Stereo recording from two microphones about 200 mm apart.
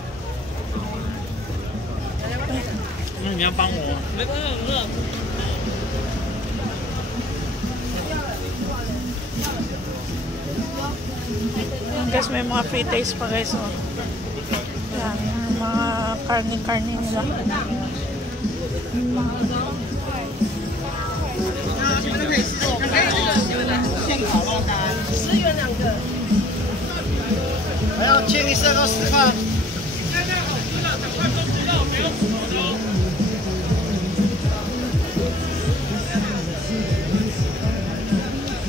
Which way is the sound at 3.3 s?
40° left (ahead or behind).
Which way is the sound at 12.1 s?
10° right (ahead or behind).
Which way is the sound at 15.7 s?
20° right (ahead or behind).